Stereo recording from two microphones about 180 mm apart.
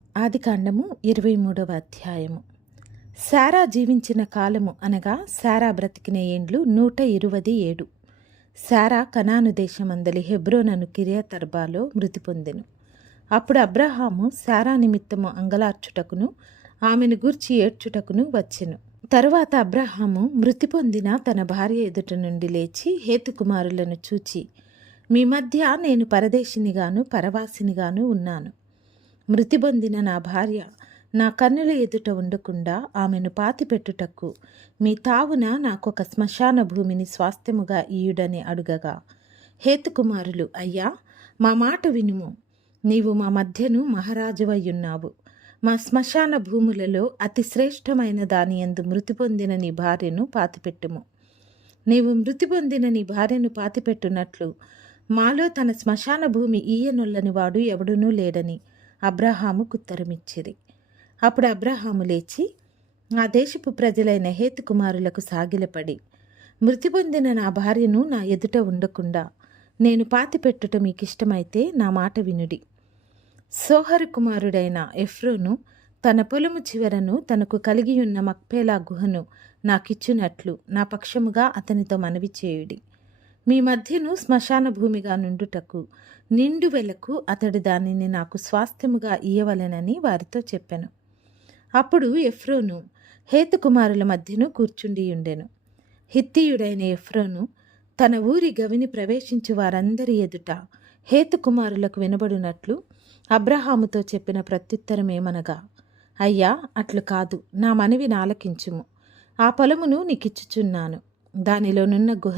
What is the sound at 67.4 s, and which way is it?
A woman's voice, 45° right (ahead or behind).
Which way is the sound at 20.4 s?
45° right (ahead or behind).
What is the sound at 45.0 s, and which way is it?
A woman's voice, 45° right (ahead or behind).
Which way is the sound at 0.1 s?
35° right (ahead or behind).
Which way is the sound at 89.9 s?
45° right (ahead or behind).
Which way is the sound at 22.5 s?
40° right (ahead or behind).